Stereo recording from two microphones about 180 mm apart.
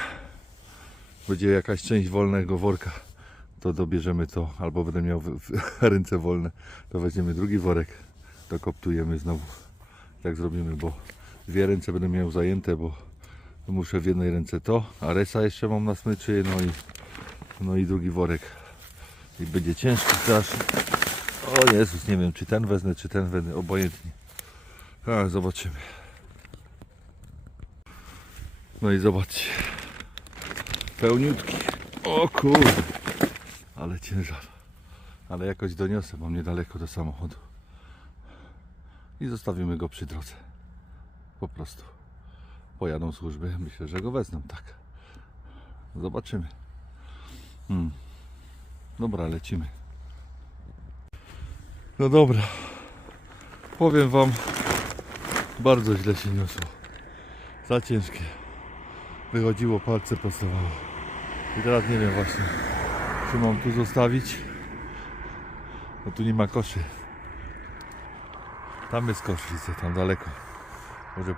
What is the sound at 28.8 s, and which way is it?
Speech, centre (ahead or behind).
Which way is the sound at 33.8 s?
5° right (ahead or behind).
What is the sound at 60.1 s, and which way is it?
Vehicle, 35° left (ahead or behind).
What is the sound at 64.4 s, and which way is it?
Vehicle, 55° right (ahead or behind).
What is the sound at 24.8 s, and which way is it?
Speech, 5° left (ahead or behind).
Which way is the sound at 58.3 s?
45° left (ahead or behind).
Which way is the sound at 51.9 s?
5° left (ahead or behind).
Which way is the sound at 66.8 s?
55° right (ahead or behind).